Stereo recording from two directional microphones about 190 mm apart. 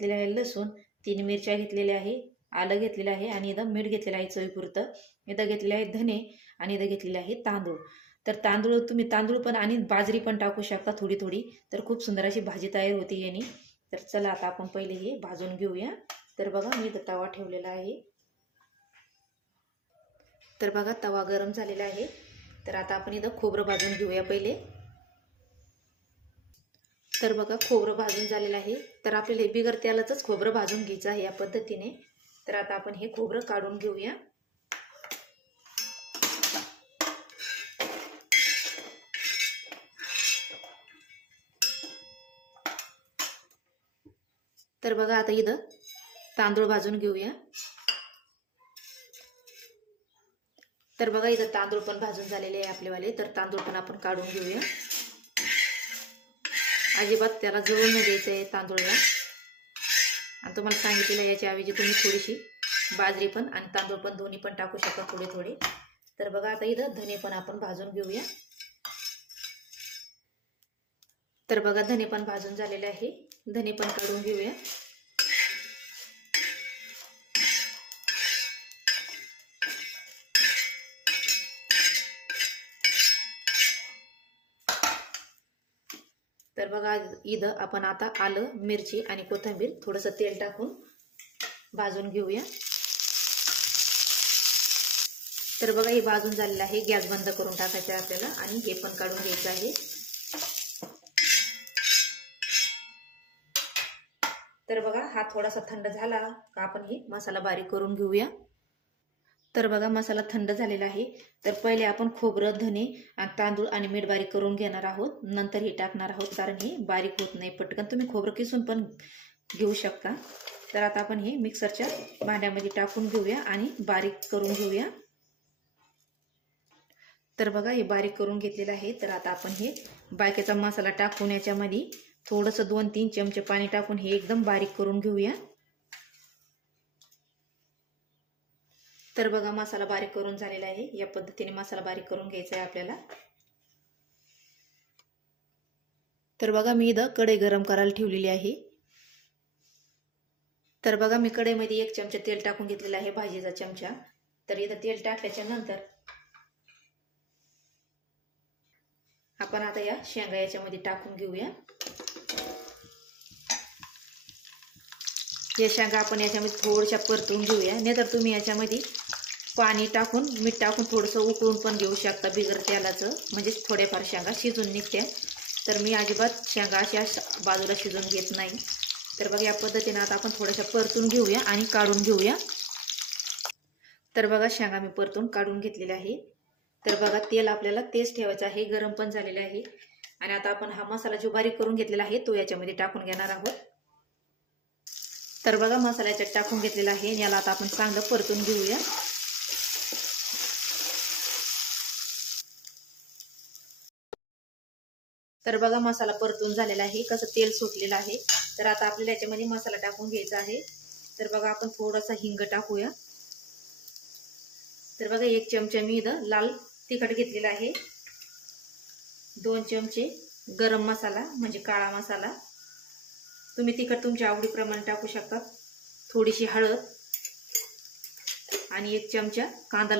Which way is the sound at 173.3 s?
50° right (ahead or behind).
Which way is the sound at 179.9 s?
50° right (ahead or behind).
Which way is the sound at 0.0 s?
35° right (ahead or behind).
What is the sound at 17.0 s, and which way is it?
A woman's voice, 30° right (ahead or behind).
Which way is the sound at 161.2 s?
35° right (ahead or behind).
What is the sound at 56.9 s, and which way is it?
Speech, 55° right (ahead or behind).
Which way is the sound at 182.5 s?
10° left (ahead or behind).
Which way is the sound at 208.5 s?
45° right (ahead or behind).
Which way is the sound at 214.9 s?
50° right (ahead or behind).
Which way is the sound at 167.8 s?
50° right (ahead or behind).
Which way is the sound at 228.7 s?
55° right (ahead or behind).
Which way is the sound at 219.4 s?
45° right (ahead or behind).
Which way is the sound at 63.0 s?
55° right (ahead or behind).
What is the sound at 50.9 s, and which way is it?
Speech, 55° right (ahead or behind).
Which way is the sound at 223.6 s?
55° right (ahead or behind).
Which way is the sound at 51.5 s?
45° right (ahead or behind).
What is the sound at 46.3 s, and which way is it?
Speech, 60° right (ahead or behind).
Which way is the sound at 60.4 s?
55° right (ahead or behind).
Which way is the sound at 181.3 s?
60° right (ahead or behind).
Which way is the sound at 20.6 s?
60° right (ahead or behind).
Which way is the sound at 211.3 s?
50° right (ahead or behind).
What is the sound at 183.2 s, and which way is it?
Drip, 10° left (ahead or behind).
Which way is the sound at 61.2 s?
55° right (ahead or behind).